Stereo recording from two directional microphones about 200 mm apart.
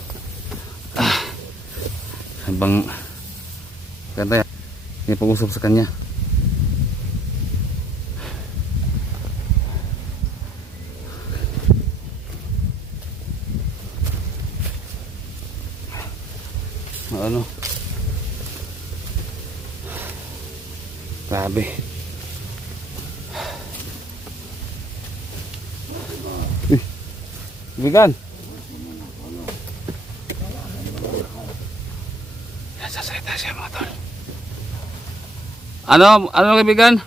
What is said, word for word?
Ah, habang ganda may pag-usap sa kanya. Ano? Grabe. Eh, bigan. Sasalita siya mga tol. Ano, ano kaibigan?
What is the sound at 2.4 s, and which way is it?
Speech, 10° left (ahead or behind).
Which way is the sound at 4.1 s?
15° left (ahead or behind).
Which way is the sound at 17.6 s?
15° right (ahead or behind).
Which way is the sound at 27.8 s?
15° left (ahead or behind).